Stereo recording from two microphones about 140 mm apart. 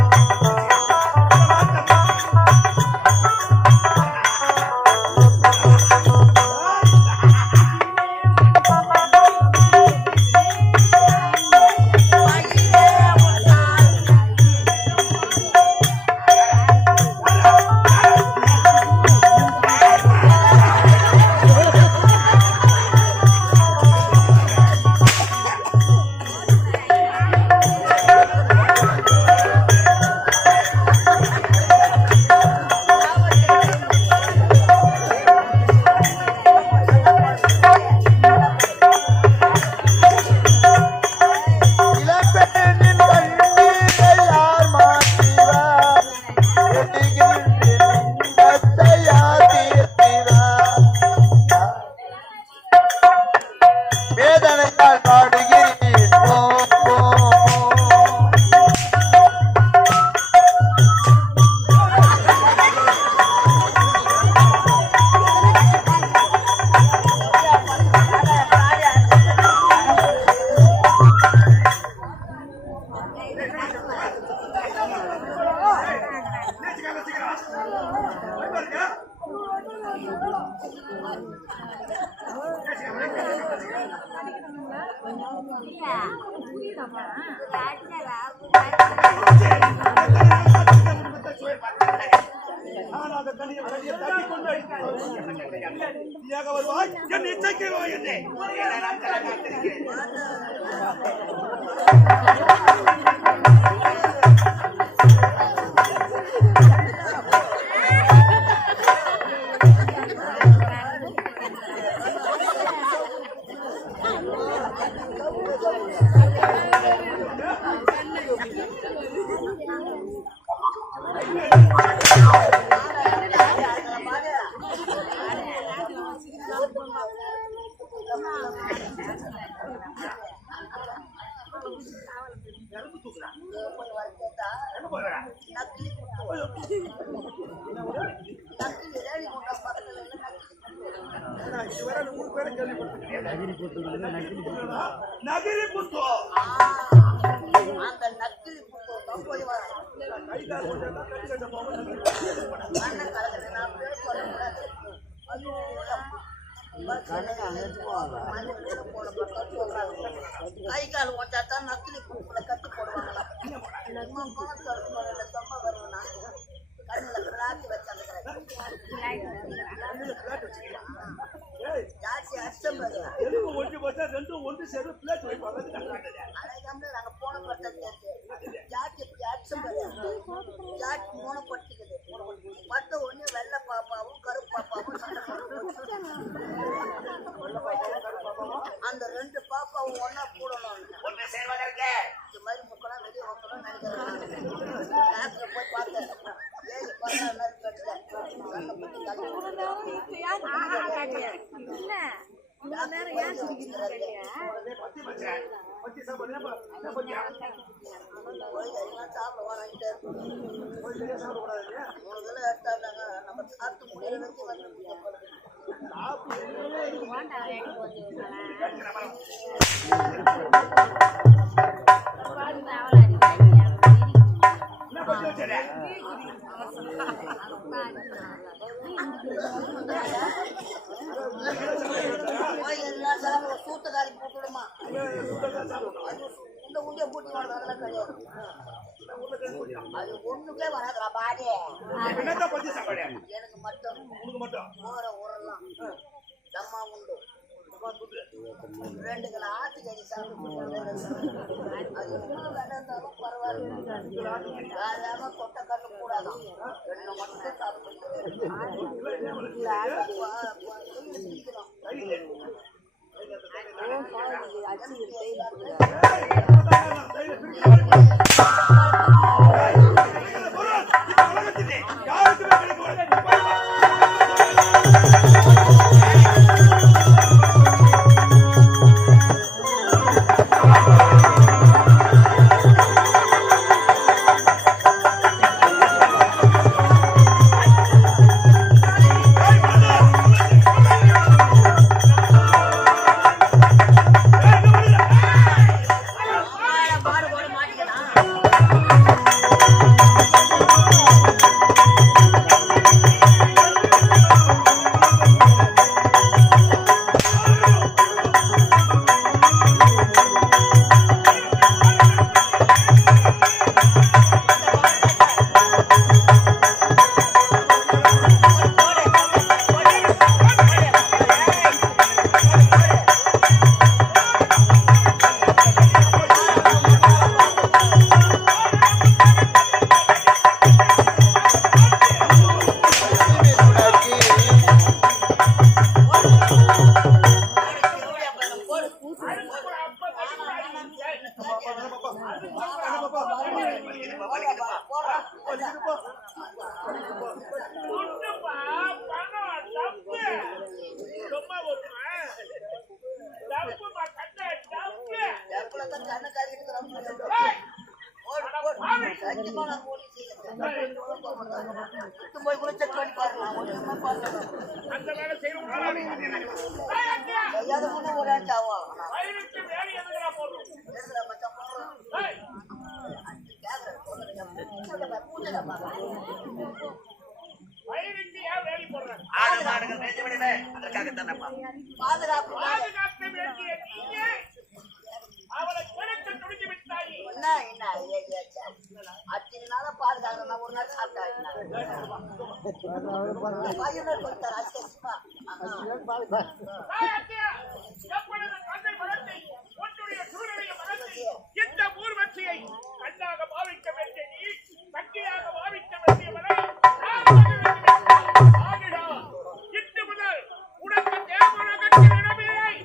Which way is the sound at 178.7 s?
5° left (ahead or behind).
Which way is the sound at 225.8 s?
10° right (ahead or behind).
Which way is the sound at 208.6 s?
5° left (ahead or behind).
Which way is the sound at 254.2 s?
5° left (ahead or behind).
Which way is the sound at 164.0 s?
5° left (ahead or behind).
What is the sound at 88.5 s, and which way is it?
Music, centre (ahead or behind).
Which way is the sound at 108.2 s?
75° right (ahead or behind).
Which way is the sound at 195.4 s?
20° right (ahead or behind).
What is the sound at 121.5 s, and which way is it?
Music, centre (ahead or behind).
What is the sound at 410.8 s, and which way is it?
Music, centre (ahead or behind).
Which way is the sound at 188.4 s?
5° left (ahead or behind).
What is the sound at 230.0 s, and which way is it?
Chuckle, 90° right.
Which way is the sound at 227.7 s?
10° left (ahead or behind).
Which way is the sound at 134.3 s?
5° left (ahead or behind).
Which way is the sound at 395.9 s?
45° left (ahead or behind).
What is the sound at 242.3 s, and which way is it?
A man's voice, centre (ahead or behind).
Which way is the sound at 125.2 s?
Centre (ahead or behind).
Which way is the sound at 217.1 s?
Centre (ahead or behind).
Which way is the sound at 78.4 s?
Centre (ahead or behind).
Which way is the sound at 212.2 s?
5° left (ahead or behind).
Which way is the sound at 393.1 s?
35° left (ahead or behind).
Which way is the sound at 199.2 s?
20° right (ahead or behind).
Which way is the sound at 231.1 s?
Centre (ahead or behind).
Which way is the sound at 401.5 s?
Centre (ahead or behind).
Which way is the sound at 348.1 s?
Centre (ahead or behind).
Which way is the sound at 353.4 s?
Centre (ahead or behind).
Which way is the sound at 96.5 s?
5° left (ahead or behind).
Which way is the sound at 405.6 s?
Centre (ahead or behind).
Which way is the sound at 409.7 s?
5° right (ahead or behind).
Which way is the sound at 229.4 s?
5° right (ahead or behind).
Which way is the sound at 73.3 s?
5° left (ahead or behind).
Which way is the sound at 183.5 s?
5° left (ahead or behind).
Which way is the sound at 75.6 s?
Centre (ahead or behind).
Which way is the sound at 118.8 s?
70° right (ahead or behind).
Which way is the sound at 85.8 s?
10° left (ahead or behind).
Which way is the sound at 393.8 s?
5° left (ahead or behind).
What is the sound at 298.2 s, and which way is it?
Music, centre (ahead or behind).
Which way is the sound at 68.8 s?
Centre (ahead or behind).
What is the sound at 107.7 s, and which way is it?
Music, 65° right (ahead or behind).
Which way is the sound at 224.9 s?
5° left (ahead or behind).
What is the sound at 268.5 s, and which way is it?
Music, 5° left (ahead or behind).